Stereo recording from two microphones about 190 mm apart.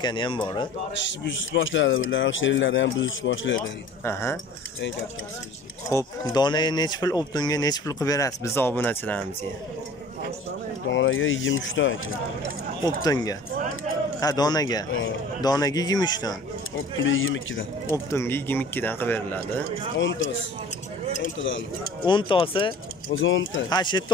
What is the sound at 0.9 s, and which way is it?
A man's voice, 75° left (ahead or behind).